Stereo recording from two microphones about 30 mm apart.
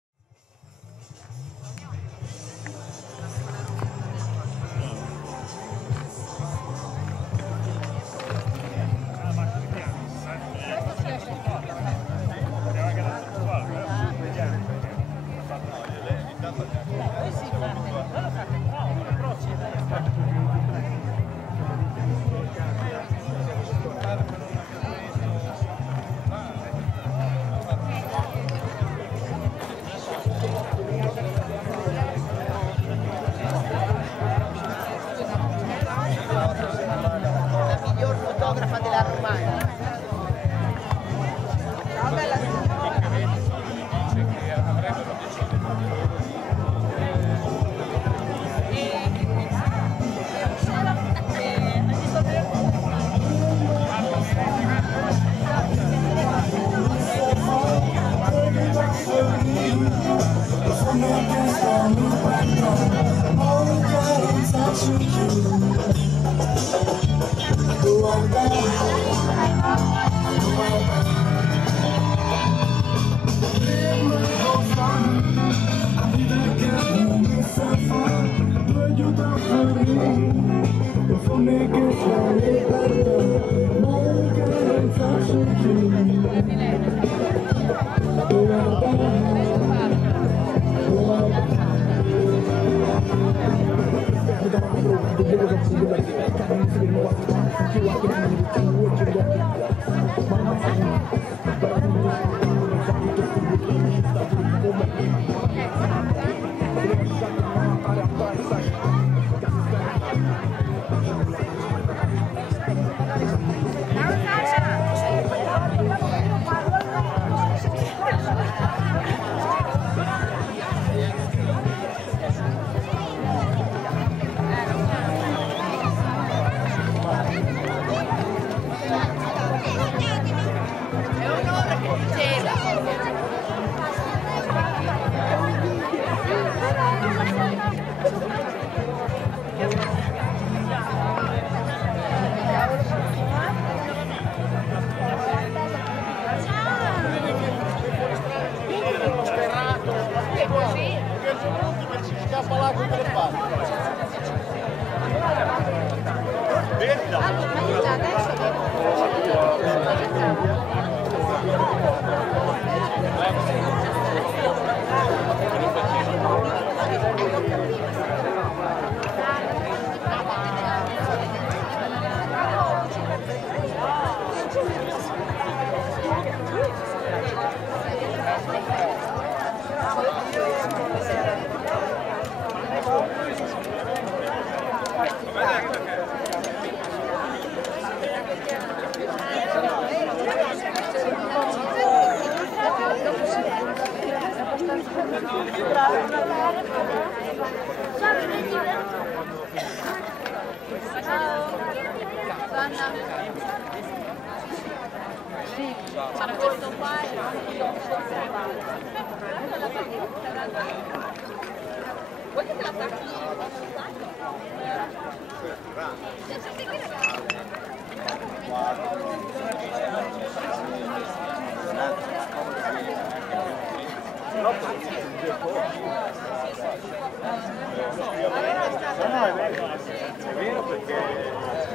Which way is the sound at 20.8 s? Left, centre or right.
Centre.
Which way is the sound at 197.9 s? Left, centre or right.
Left.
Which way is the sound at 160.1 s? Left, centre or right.
Left.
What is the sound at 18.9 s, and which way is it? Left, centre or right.
Music, centre.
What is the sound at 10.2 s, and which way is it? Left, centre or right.
Music, centre.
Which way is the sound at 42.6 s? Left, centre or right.
Centre.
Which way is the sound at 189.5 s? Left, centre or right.
Centre.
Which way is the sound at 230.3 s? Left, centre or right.
Centre.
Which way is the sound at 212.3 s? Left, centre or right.
Left.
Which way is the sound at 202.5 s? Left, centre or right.
Left.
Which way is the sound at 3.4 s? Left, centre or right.
Right.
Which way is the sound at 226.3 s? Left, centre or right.
Centre.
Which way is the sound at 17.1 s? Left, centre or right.
Centre.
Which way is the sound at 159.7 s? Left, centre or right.
Centre.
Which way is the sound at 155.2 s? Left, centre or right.
Centre.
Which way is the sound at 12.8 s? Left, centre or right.
Centre.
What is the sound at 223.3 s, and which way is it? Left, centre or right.
Run, centre.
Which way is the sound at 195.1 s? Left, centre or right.
Left.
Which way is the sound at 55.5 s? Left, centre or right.
Centre.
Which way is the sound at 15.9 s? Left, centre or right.
Centre.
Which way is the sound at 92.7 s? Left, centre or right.
Left.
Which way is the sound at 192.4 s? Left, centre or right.
Centre.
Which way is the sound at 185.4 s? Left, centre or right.
Centre.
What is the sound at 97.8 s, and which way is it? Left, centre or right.
Music, left.